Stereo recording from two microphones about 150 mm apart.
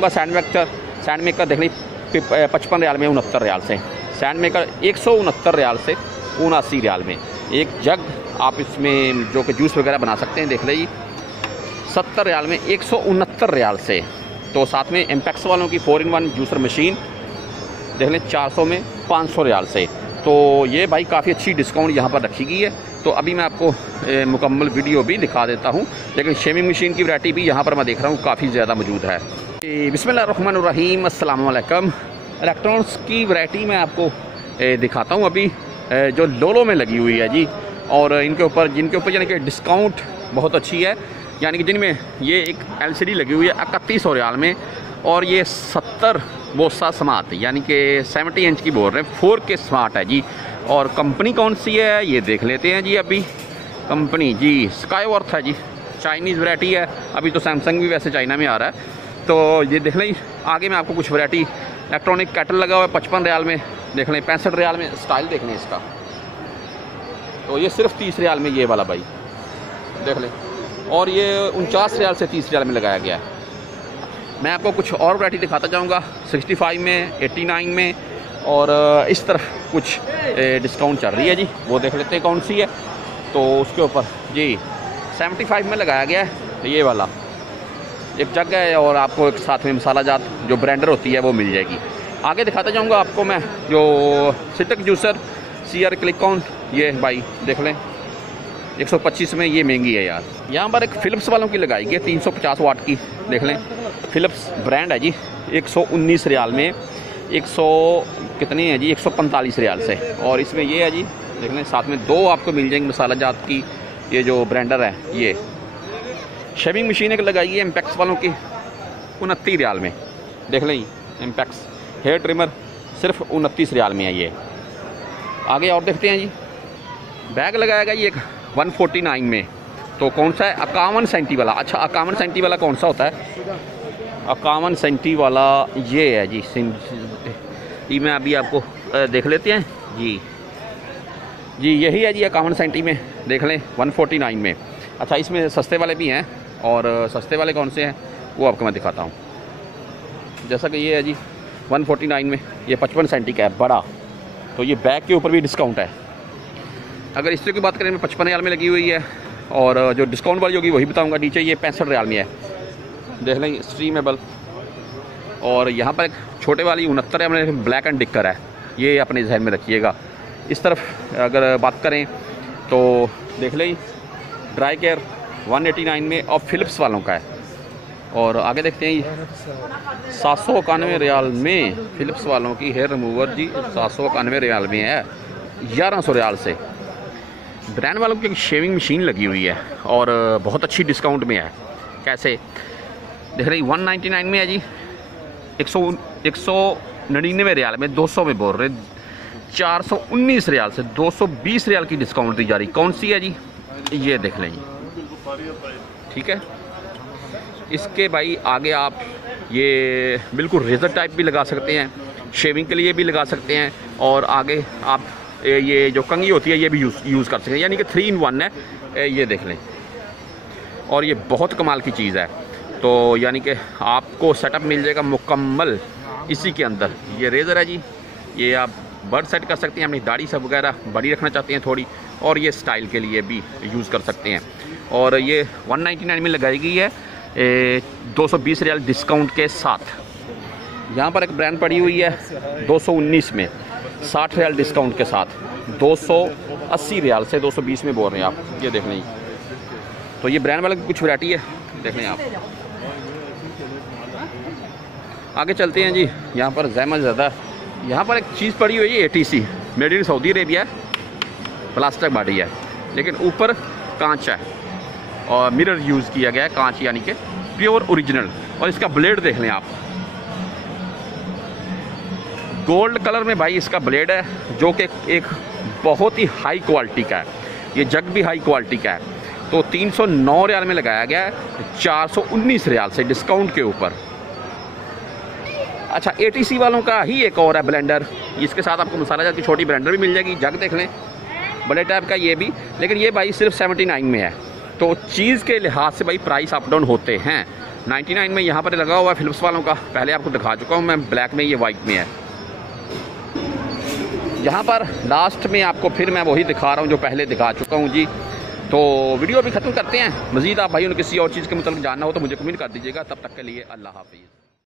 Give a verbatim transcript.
Sand maker sand maker देख ली पचपन रियाल में उनहत्तर रियाल से, सैंड मेकर एक सौ उनहत्तर रियाल से उनासी रियाल में। एक जग आप इसमें जो कि जूस वगैरह बना सकते हैं, देख लीजिए सत्तर रियाल में एक सौ उनहत्तर रियाल से। तो साथ में एम्पेक्स वालों की four in one juicer machine देख लें चार सौ में पाँच सौ रियाल से। तो ये भाई काफ़ी अच्छी डिस्काउंट यहाँ पर रखी गई है। तो अभी मैं आपको ए, मुकम्मल वीडियो भी दिखा देता हूँ, लेकिन शेविंग मशीन की वैरायटी भी यहाँ पर मैं देख रहा हूँ काफ़ी ज़्यादा मौजूद है। बिस्मिल्लाहिर्रहमानिर्रहीम, अस्सलाम वालेकुम। इलेक्ट्रॉनिक्स की वैरायटी मैं आपको ए, दिखाता हूँ अभी ए, जो लोलो में लगी हुई है जी, और इनके ऊपर जिनके ऊपर यानी कि डिस्काउंट बहुत अच्छी है, यानी कि जिनमें ये एक एलसीडी लगी हुई है इकतीस सौ रियाल में, और ये सत्तर बोसा स्मार्ट यानी कि सेवेंटी इंच की बोल रहे हैं, फोर के स्मार्ट है जी। और कंपनी कौन सी है ये देख लेते हैं जी। अभी कंपनी जी स्काईवर्थ है जी, चाइनीज़ वैरायटी है। अभी तो सैमसंग भी वैसे चाइना में आ रहा है। तो ये देख लें, आगे में आपको कुछ वैरायटी इलेक्ट्रॉनिक कैटल लगा हुआ है पचपन रियाल में, देख लें पैंसठ रियाल में। स्टाइल देख लें इसका, तो ये सिर्फ तीस रियाल में ये वाला भाई देख लें, और ये उनचास रियाल से तीस रियाल में लगाया गया है। मैं आपको कुछ और वैरायटी दिखाता जाऊंगा पैंसठ में, नवासी में, और इस तरफ कुछ डिस्काउंट चल रही है जी, वो देख लेते हैं कौन सी है। तो उसके ऊपर जी पचहत्तर में लगाया गया है ये वाला एक जग है, और आपको एक साथ में मसाला जात जो ब्लेंडर होती है वो मिल जाएगी। आगे दिखाता जाऊंगा आपको मैं जो सिटक जूसर सी आर क्लिकॉन, ये भाई देख लें एक सौ पच्चीस में, ये महंगी है यार। यहाँ पर एक फ़िलिप्स वालों की लगाई गई है तीन सौ पचास वाट की, देख लें फ़िलिप्स ब्रांड है जी, एक सौ उन्नीस रियाल में, एक सौ कितनी है जी एक सौ पैंतालीस रियाल से। और इसमें ये है जी देख लें, साथ में दो आपको मिल जाएंगे मसाला जात की, ये जो ब्लेंडर है। ये शेविंग मशीन एक लगाई है एम्पेक्स वालों की उनतीस रियाल में, देख लें एम्पेक्स हेयर ट्रिमर सिर्फ उनतीस रियाल में है ये। आगे और देखते हैं जी, बैग लगाया गया ये एक एक सौ उनचास में, तो कौन सा है इक्यावन सेंटी वाला। अच्छा इक्यावन सेंटी वाला कौन सा होता है? इक्यावन सेंटी वाला ये है जी, ये मैं अभी आपको देख लेते हैं जी जी यही है जी इक्यावन सेंटी में, देख लें एक सौ उनचास में। अच्छा इसमें सस्ते वाले भी हैं, और सस्ते वाले कौन से हैं वो आपको मैं दिखाता हूँ। जैसा कि ये है जी एक सौ उनचास में, ये पचपन सेंटी का है बड़ा, तो ये बैग के ऊपर भी डिस्काउंट है। अगर इससे की बात करें पचपन रियाल में लगी हुई है, और जो डिस्काउंट वाली होगी वही बताऊंगा। नीचे ये पैंसठ रियाल में है, देख लें स्ट्रीमेबल। और यहाँ पर एक छोटे वाली उनहत्तर रियाल में ब्लैक एंड डिक्कर है, ये अपने जहन में रखिएगा। इस तरफ अगर बात करें तो देख लें dry care one eighty nine में और फिलिप्स वालों का है। और आगे देखते हैं सात सौ इक्यानवे रियाल में फिलिप्स वालों की हेयर रिमूवर जी, सात सौ इक्यानवे रियाल में है ग्यारह सौ रियाल से। ब्रांड वालों की एक शेविंग मशीन लगी हुई है और बहुत अच्छी डिस्काउंट में है। कैसे देख रही, वन नाइन्टी नाइन में है जी, एक सौ एक सौ नड़िन्नवे रियाल में, दो सौ में बोल रहे, चार सौ उन्नीस रियाल से दो सौ बीस रियाल की डिस्काउंट दी जा रही। कौन सी है जी, ये देख लें जी, ठीक है। इसके भाई आगे आप ये बिल्कुल रेजर टाइप भी लगा सकते हैं, शेविंग के लिए भी लगा सकते हैं, और आगे आप ये जो कंघी होती है ये भी यूज़ यूज़ कर सकते हैं, यानी कि थ्री इन वन है। ये देख लें, और ये बहुत कमाल की चीज़ है। तो यानी कि आपको सेटअप मिल जाएगा मुकम्मल इसी के अंदर। ये रेज़र है जी, ये आप बर्ड सेट कर सकते हैं, अपनी दाढ़ी सब वगैरह बड़ी रखना चाहते हैं थोड़ी, और ये स्टाइल के लिए भी यूज़ कर सकते हैं। और ये वन नाइन्टी नाइन में लगाई गई है दो सौ बीस रियाल डिस्काउंट के साथ। यहाँ पर एक ब्रांड पड़ी हुई है दो सौ उन्नीस में, साठ रियाल डिस्काउंट के साथ, दो सौ अस्सी रियाल से दो सौ बीस में बोल रहे हैं आप। ये देख लें, तो ये ब्रांड वाले की कुछ वैरायटी है, देख लें आप। आगे चलते हैं जी, यहाँ पर ज़हमत ज़्यादा, यहाँ पर एक चीज़ पड़ी हुई है A T C, made in Saudi Arabia, plastic body है लेकिन ऊपर कांच है और मिरर यूज़ किया गया है, कांच यानी कि प्योर ओरिजिनल। और इसका ब्लेड देख लें आप, गोल्ड कलर में भाई इसका ब्लेड है, जो कि एक बहुत ही हाई क्वालिटी का है। ये जग भी हाई क्वालिटी का है। तो तीन सौ नौ रियाल में लगाया गया है, चार सौ उन्नीस रियाल से डिस्काउंट के ऊपर। अच्छा, ए टी सी वालों का ही एक और है ब्लेंडर, इसके साथ आपको मसाला जार की छोटी ब्लेंडर भी मिल जाएगी। जग देख लें, बड़े टाइप का ये भी, लेकिन ये भाई सिर्फ सेवेंटी नाइन में है। तो चीज़ के लिहाज से भाई प्राइस अप डाउन होते हैं। नाइन्टी नाइन में यहाँ पर लगा हुआ है फिलिप्स वालों का, पहले आपको दिखा चुका हूँ मैं, ब्लैक में, ये वाइट में है। यहाँ पर लास्ट में आपको फिर मैं वही दिखा रहा हूँ जो पहले दिखा चुका हूँ जी। तो वीडियो भी ख़त्म करते हैं। मज़ीद आप भाई किसी और चीज़ के मतलब जानना हो तो मुझे कमेंट कर दीजिएगा। तब तक के लिए अल्लाह हाफिज़।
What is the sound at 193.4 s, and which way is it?
Speech, 10° right (ahead or behind).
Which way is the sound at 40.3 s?
25° right (ahead or behind).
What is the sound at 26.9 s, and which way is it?
Speech, 5° right (ahead or behind).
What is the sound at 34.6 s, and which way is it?
Speech, centre (ahead or behind).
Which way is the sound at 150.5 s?
15° right (ahead or behind).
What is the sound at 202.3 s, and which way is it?
Speech, 15° right (ahead or behind).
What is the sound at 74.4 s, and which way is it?
A man's voice, 10° right (ahead or behind).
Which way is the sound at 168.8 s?
10° right (ahead or behind).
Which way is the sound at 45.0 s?
Centre (ahead or behind).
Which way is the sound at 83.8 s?
25° right (ahead or behind).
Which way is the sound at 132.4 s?
15° right (ahead or behind).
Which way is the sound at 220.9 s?
10° right (ahead or behind).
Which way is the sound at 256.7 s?
15° right (ahead or behind).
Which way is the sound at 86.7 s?
15° right (ahead or behind).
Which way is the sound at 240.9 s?
10° right (ahead or behind).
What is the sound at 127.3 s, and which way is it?
Speech, 10° right (ahead or behind).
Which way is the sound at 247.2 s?
15° right (ahead or behind).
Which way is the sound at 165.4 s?
5° right (ahead or behind).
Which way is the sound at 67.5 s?
15° right (ahead or behind).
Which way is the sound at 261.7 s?
10° right (ahead or behind).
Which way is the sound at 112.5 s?
5° right (ahead or behind).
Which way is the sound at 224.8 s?
10° right (ahead or behind).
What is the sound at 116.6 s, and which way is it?
Speech, 5° right (ahead or behind).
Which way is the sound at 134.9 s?
5° right (ahead or behind).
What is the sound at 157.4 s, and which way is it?
Speech, centre (ahead or behind).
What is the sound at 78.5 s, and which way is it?
A man's voice, 15° left (ahead or behind).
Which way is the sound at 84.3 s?
Centre (ahead or behind).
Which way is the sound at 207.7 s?
10° right (ahead or behind).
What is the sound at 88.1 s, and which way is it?
A man's voice, 5° right (ahead or behind).